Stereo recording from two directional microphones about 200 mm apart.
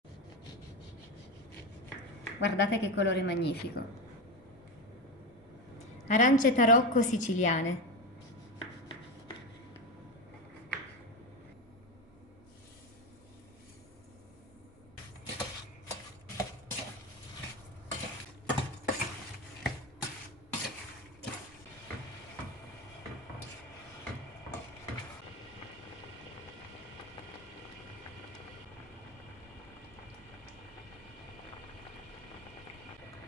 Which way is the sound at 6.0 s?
40° left (ahead or behind).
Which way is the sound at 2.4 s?
65° left (ahead or behind).